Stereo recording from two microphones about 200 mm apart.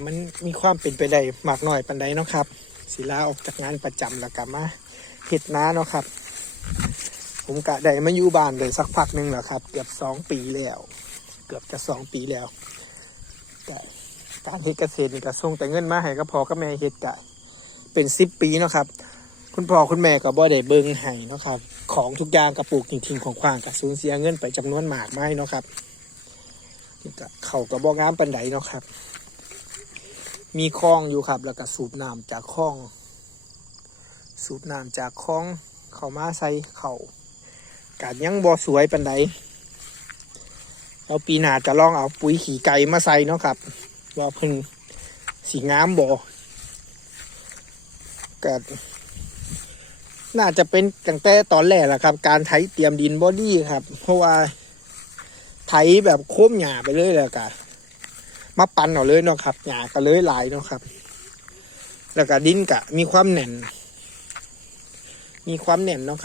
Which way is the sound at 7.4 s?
15° right (ahead or behind).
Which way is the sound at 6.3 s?
55° left (ahead or behind).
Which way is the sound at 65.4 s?
25° right (ahead or behind).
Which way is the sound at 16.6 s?
25° right (ahead or behind).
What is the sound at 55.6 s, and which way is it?
Speech, 25° right (ahead or behind).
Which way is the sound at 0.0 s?
25° right (ahead or behind).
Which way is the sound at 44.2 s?
30° right (ahead or behind).